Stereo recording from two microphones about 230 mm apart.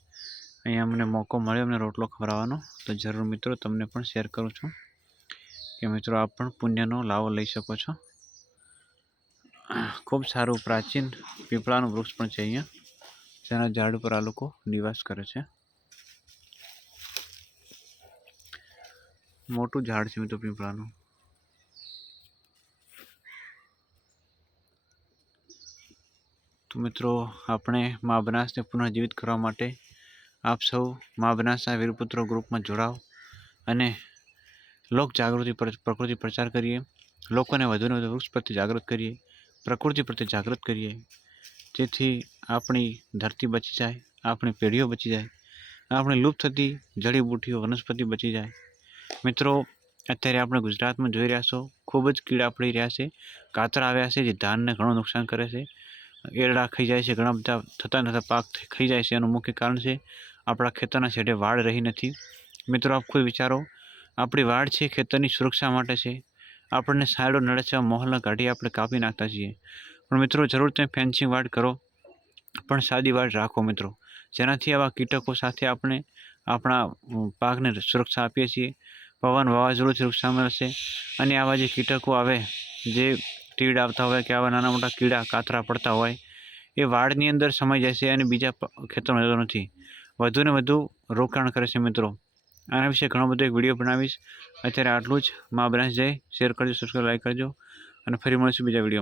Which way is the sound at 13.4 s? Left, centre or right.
Centre.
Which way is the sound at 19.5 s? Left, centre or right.
Centre.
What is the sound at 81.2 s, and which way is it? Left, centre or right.
Speech, centre.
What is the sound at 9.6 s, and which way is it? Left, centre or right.
Speech, centre.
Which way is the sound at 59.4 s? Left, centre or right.
Centre.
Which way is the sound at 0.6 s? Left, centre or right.
Centre.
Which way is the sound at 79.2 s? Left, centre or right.
Centre.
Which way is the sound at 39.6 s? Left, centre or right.
Centre.